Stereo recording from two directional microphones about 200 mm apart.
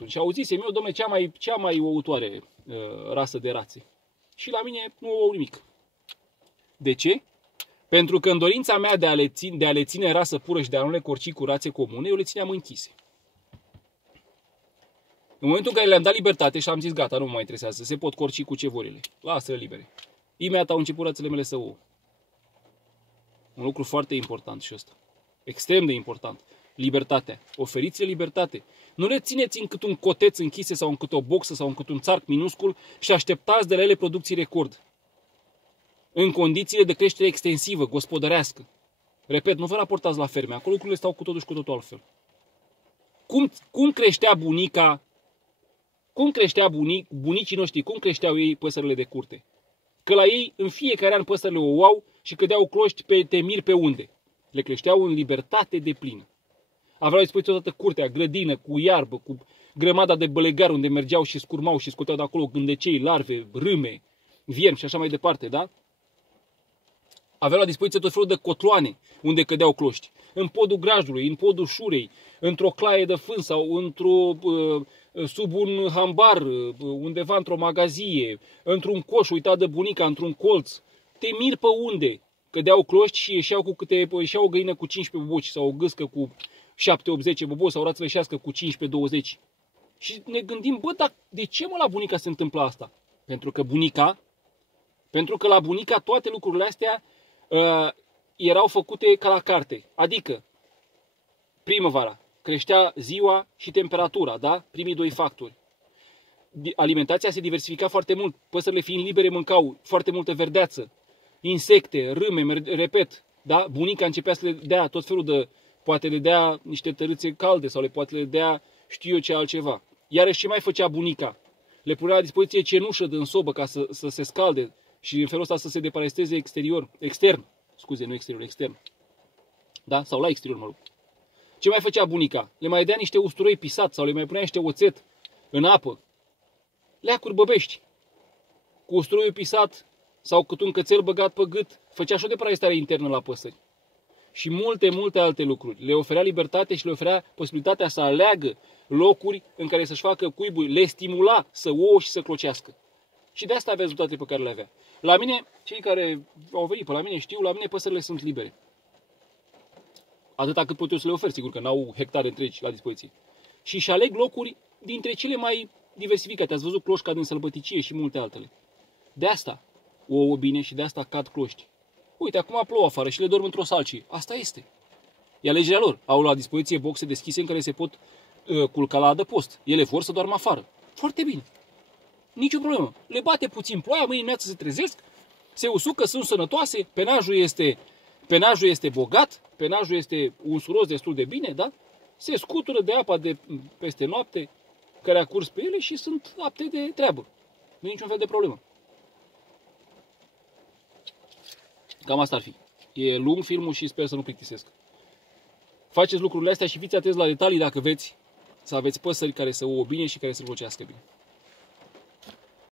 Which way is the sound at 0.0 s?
30° left (ahead or behind).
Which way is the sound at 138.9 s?
30° left (ahead or behind).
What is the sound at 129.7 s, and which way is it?
Speech, 25° left (ahead or behind).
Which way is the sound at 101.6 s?
25° left (ahead or behind).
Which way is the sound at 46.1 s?
30° left (ahead or behind).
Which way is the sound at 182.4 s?
25° left (ahead or behind).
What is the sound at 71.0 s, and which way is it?
Speech, 30° left (ahead or behind).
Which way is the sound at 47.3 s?
30° left (ahead or behind).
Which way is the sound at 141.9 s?
25° left (ahead or behind).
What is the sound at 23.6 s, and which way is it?
Speech, 30° left (ahead or behind).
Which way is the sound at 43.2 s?
30° left (ahead or behind).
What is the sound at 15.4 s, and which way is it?
Speech, 30° left (ahead or behind).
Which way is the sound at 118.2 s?
25° left (ahead or behind).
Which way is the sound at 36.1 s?
30° left (ahead or behind).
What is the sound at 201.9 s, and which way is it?
Speech, 25° left (ahead or behind).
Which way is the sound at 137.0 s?
25° left (ahead or behind).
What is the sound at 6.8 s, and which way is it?
Speech, 25° left (ahead or behind).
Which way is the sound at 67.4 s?
30° left (ahead or behind).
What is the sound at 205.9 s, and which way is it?
Speech, 25° left (ahead or behind).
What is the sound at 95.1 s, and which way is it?
Speech, 30° left (ahead or behind).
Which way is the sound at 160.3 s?
30° left (ahead or behind).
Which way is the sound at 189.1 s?
25° left (ahead or behind).